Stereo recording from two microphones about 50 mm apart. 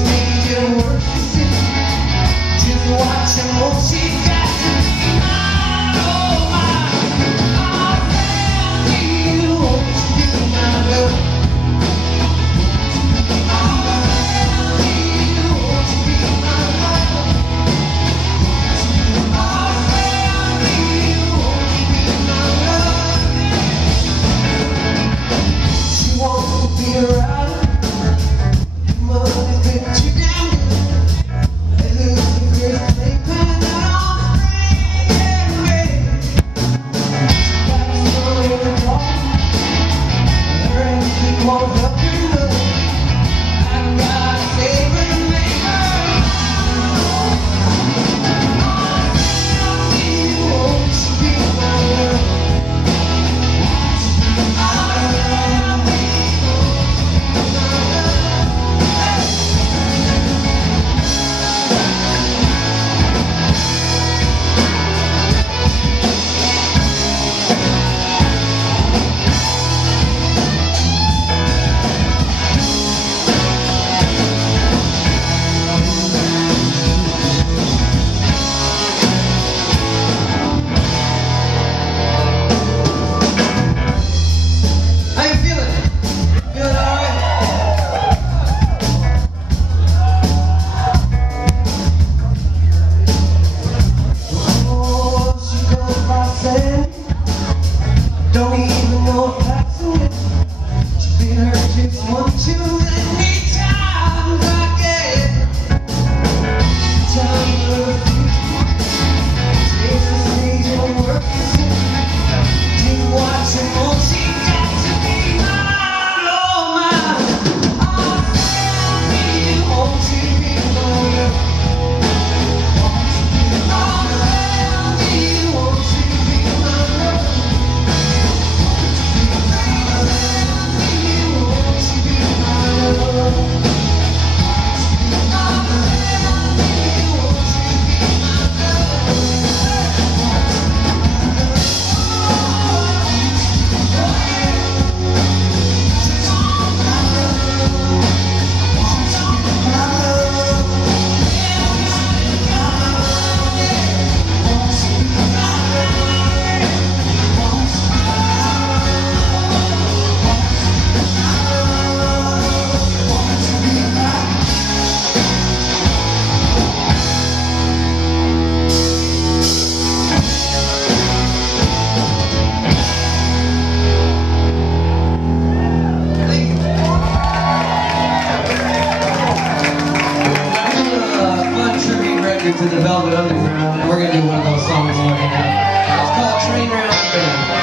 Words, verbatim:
Don't even know if that's it. She's been hurt just one too many times again. Time for the future. Takes the stage and works it. Do what's the most she got to be mine, oh mine. I'll tell me, won't you be mine? I'll tell me, won't you be mine? To the Velvet Underground, and we're going to do one of those songs. It's called Train Round.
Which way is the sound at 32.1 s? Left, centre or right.
Centre.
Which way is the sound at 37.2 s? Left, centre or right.
Centre.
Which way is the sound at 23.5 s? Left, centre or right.
Centre.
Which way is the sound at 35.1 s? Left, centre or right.
Centre.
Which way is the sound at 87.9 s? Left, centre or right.
Centre.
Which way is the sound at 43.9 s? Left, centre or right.
Centre.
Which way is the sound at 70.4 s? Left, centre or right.
Centre.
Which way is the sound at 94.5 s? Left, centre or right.
Centre.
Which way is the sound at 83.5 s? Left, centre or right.
Centre.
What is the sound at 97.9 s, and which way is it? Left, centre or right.
Music, centre.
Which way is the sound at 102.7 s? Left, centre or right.
Centre.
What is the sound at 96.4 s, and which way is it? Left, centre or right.
Music, right.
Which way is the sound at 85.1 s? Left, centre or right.
Centre.